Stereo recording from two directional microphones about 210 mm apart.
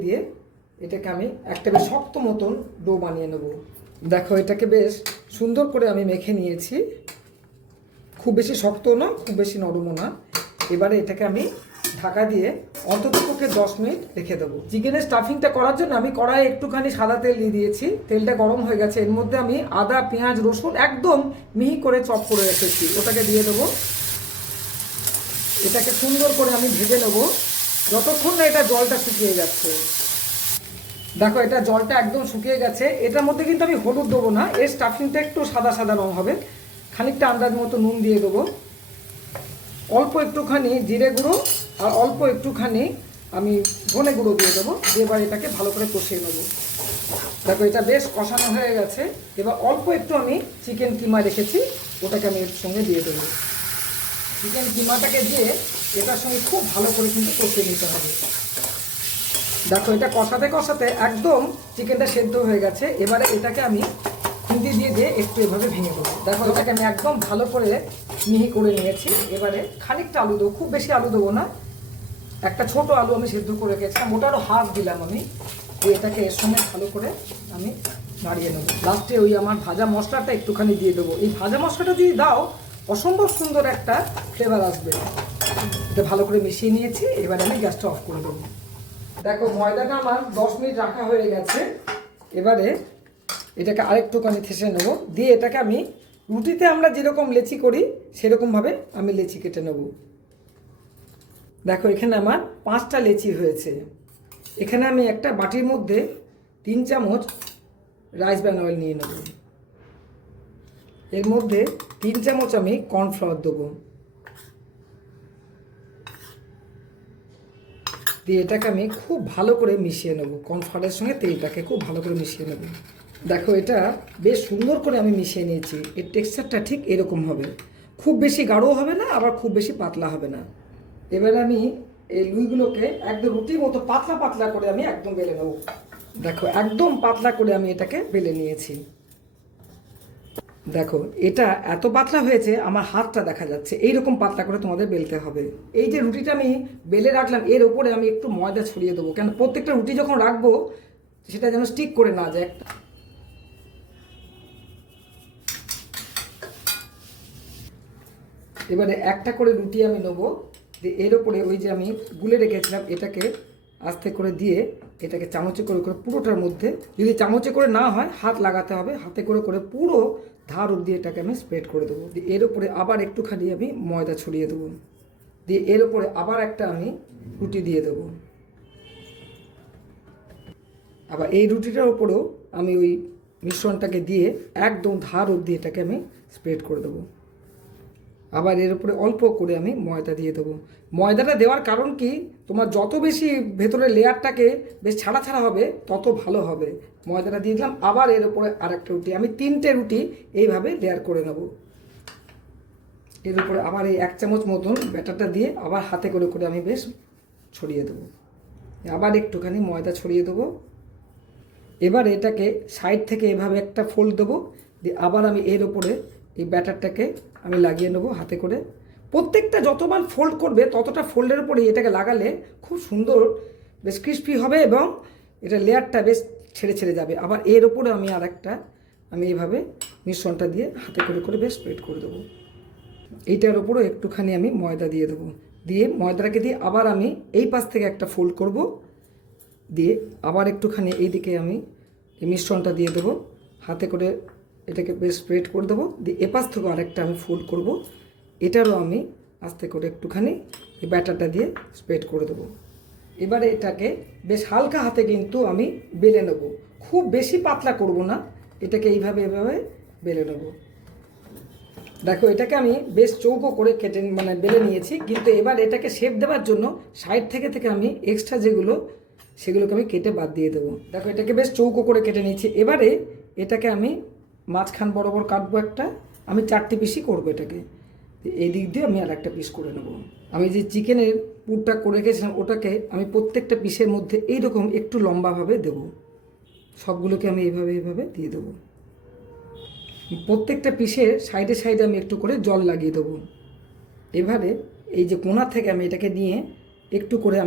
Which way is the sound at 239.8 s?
50° right (ahead or behind).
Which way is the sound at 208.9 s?
50° right (ahead or behind).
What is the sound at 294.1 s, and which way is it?
Speech, 45° right (ahead or behind).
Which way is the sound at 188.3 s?
50° right (ahead or behind).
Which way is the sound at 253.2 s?
45° right (ahead or behind).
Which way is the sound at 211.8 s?
45° right (ahead or behind).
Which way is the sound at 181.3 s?
40° right (ahead or behind).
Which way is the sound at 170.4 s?
50° right (ahead or behind).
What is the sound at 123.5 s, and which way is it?
Speech, 50° right (ahead or behind).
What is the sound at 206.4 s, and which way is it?
Speech, 50° right (ahead or behind).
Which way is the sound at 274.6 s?
40° right (ahead or behind).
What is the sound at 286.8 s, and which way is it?
Speech, 45° right (ahead or behind).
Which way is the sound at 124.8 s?
50° right (ahead or behind).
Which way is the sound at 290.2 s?
40° right (ahead or behind).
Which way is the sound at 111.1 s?
35° right (ahead or behind).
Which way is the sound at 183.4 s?
45° right (ahead or behind).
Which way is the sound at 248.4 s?
50° right (ahead or behind).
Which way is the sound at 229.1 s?
50° right (ahead or behind).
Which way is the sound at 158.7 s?
45° right (ahead or behind).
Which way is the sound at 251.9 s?
50° right (ahead or behind).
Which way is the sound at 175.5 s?
45° right (ahead or behind).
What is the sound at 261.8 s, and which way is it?
Speech, 50° right (ahead or behind).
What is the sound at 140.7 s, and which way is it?
A woman's voice, 40° right (ahead or behind).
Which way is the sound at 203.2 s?
50° right (ahead or behind).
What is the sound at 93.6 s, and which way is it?
A woman's voice, 50° right (ahead or behind).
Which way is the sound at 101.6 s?
45° right (ahead or behind).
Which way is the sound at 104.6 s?
40° right (ahead or behind).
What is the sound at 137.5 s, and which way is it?
A man's voice, 45° right (ahead or behind).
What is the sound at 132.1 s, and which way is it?
Speech, 45° right (ahead or behind).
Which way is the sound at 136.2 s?
45° right (ahead or behind).